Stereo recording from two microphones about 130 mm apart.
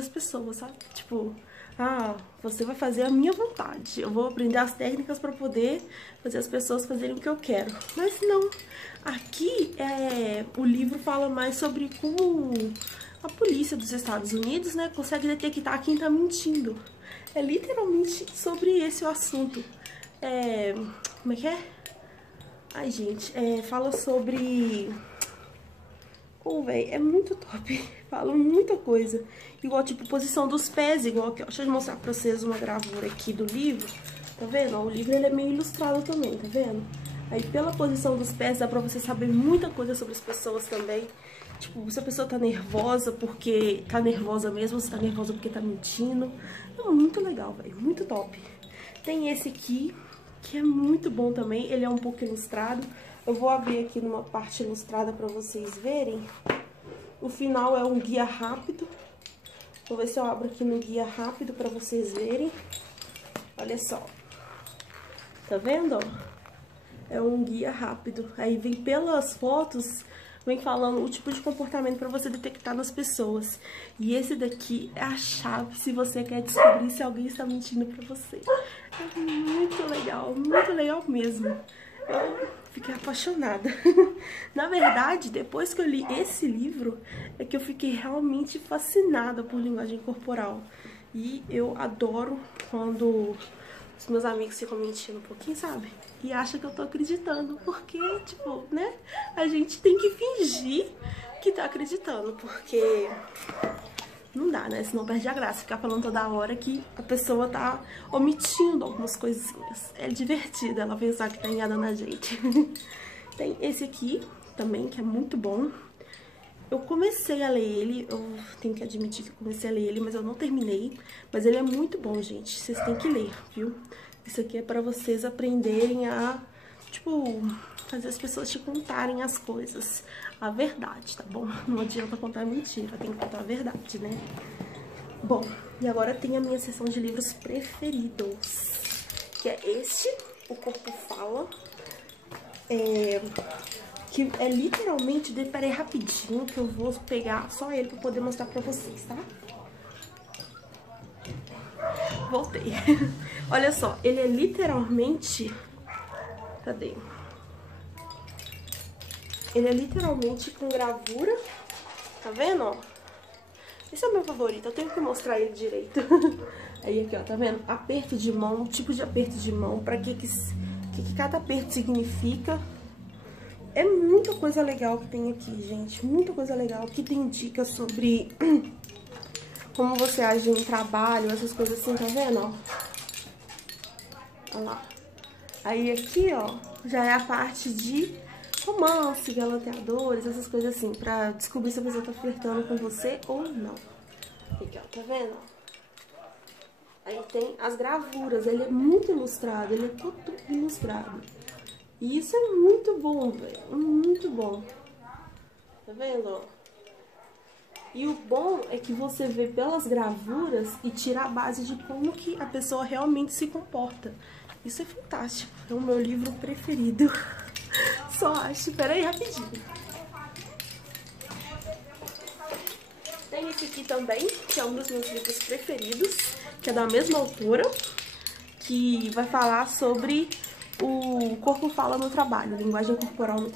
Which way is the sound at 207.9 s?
30° right (ahead or behind).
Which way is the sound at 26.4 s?
10° left (ahead or behind).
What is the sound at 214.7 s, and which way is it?
A woman's voice, centre (ahead or behind).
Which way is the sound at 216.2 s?
20° right (ahead or behind).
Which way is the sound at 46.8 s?
25° right (ahead or behind).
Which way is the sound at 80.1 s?
10° left (ahead or behind).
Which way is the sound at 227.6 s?
15° left (ahead or behind).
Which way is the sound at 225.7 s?
5° left (ahead or behind).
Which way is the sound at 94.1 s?
5° left (ahead or behind).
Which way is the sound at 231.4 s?
20° right (ahead or behind).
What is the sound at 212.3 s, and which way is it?
A woman's voice, 5° right (ahead or behind).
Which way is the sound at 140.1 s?
20° left (ahead or behind).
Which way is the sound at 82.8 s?
5° left (ahead or behind).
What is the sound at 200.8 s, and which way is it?
A woman's voice, 30° right (ahead or behind).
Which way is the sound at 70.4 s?
10° left (ahead or behind).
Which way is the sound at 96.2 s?
5° right (ahead or behind).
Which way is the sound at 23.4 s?
Centre (ahead or behind).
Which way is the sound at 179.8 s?
20° right (ahead or behind).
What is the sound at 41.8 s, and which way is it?
Speech, 5° left (ahead or behind).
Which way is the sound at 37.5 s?
20° left (ahead or behind).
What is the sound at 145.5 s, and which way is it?
A woman's voice, 5° right (ahead or behind).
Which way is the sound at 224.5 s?
20° left (ahead or behind).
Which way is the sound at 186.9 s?
20° right (ahead or behind).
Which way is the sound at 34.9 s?
20° left (ahead or behind).